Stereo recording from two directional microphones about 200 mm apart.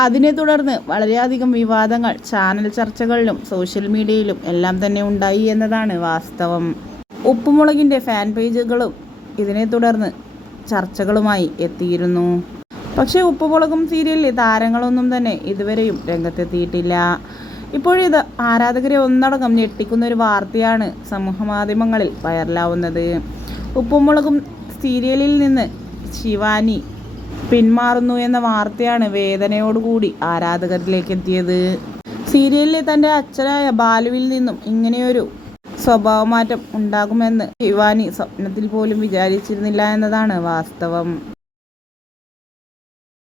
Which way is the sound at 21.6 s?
15° left (ahead or behind).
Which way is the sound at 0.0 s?
20° left (ahead or behind).